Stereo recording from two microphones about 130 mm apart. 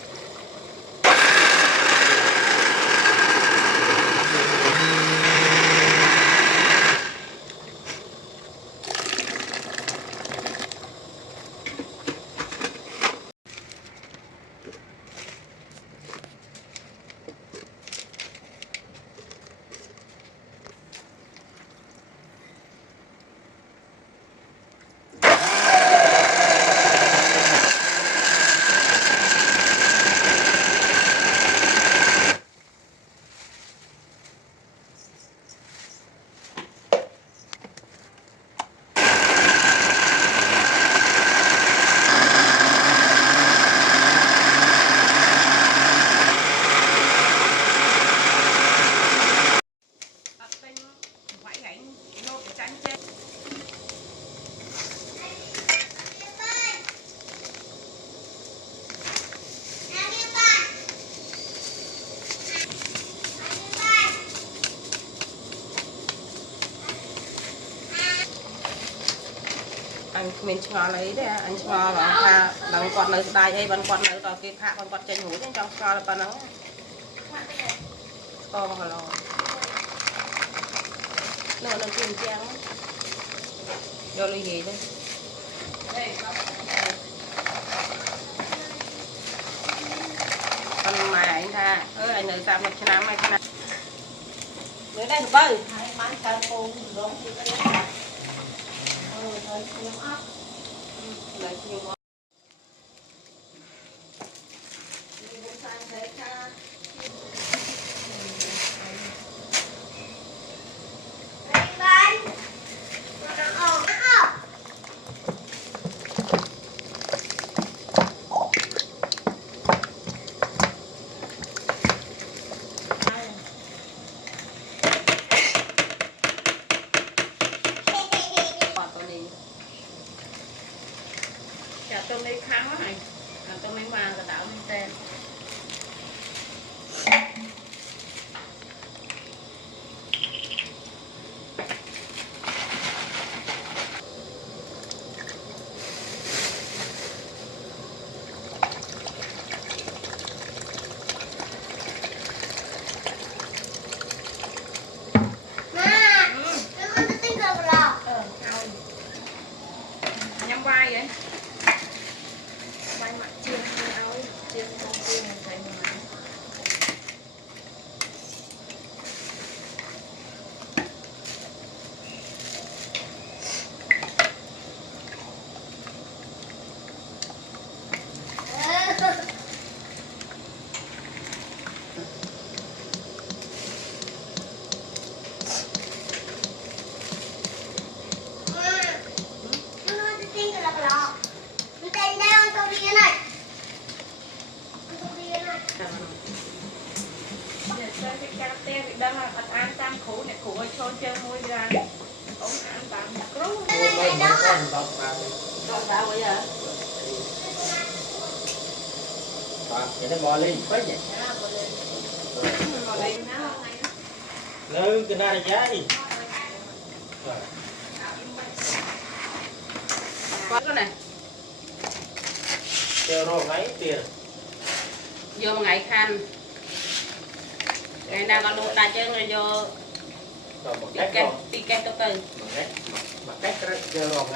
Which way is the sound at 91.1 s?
30° right (ahead or behind).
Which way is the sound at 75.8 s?
30° right (ahead or behind).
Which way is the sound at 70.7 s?
35° right (ahead or behind).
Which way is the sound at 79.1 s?
25° right (ahead or behind).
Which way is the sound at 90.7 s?
10° right (ahead or behind).